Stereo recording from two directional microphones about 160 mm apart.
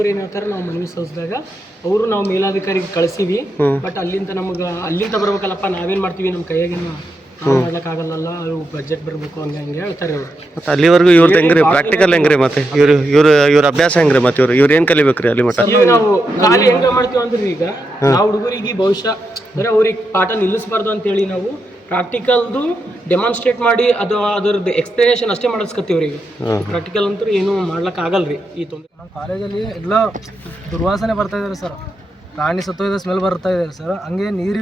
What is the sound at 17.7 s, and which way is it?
A man's voice, 20° left (ahead or behind).